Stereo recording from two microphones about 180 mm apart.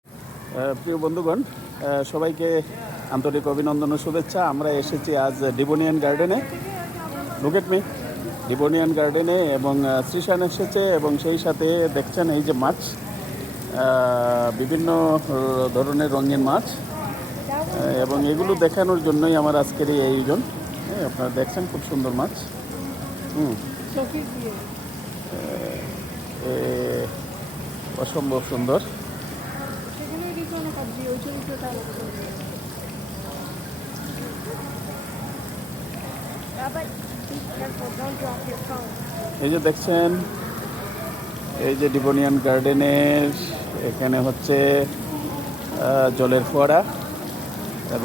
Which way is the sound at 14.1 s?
Centre (ahead or behind).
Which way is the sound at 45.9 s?
20° right (ahead or behind).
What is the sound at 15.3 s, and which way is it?
Speech, centre (ahead or behind).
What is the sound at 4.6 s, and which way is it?
Speech, 30° right (ahead or behind).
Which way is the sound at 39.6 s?
25° right (ahead or behind).